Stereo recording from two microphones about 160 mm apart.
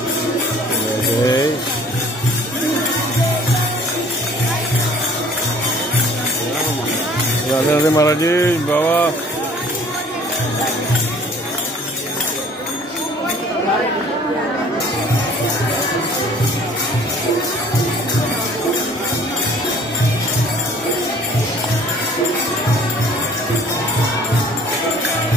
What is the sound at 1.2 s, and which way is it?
Music, 25° left (ahead or behind).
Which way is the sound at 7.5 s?
20° left (ahead or behind).